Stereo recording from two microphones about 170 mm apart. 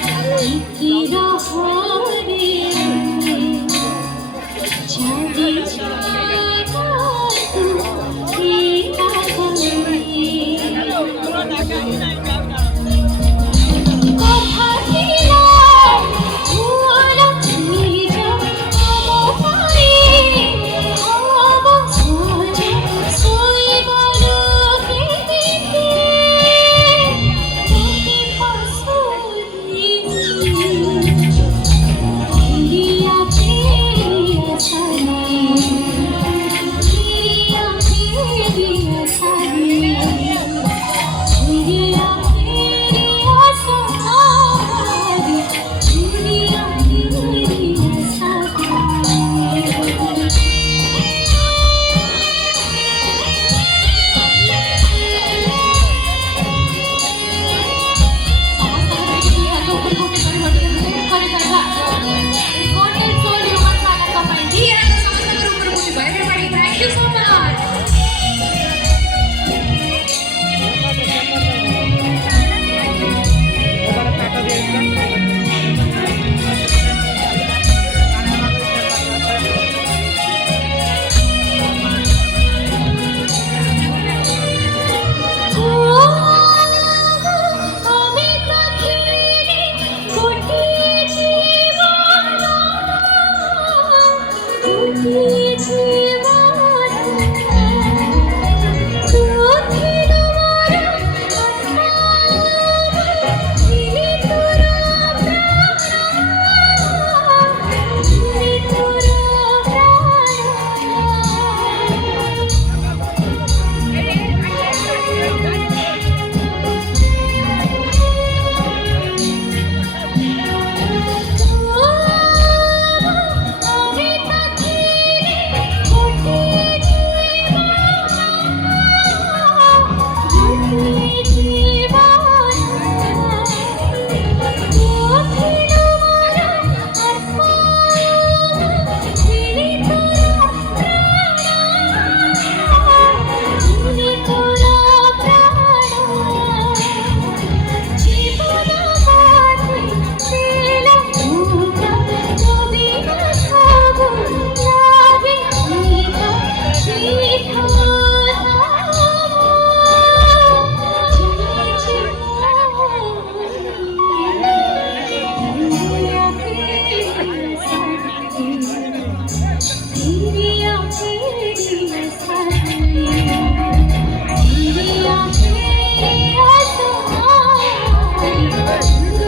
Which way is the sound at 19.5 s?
35° right (ahead or behind).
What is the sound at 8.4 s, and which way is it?
Music, 35° right (ahead or behind).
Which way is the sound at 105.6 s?
60° right (ahead or behind).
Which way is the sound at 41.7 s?
30° right (ahead or behind).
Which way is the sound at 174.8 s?
35° right (ahead or behind).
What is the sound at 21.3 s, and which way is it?
A capella, 35° right (ahead or behind).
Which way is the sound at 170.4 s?
70° right (ahead or behind).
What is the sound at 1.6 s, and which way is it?
Music, 35° right (ahead or behind).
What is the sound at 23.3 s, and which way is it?
Music, 35° right (ahead or behind).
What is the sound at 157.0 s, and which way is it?
Music, 35° right (ahead or behind).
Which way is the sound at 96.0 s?
70° right (ahead or behind).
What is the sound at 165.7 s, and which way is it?
Music, 65° right (ahead or behind).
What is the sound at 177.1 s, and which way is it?
Music, 35° right (ahead or behind).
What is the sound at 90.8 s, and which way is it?
Music, 10° right (ahead or behind).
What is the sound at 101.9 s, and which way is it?
Music, 65° right (ahead or behind).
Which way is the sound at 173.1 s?
35° right (ahead or behind).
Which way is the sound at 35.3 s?
30° right (ahead or behind).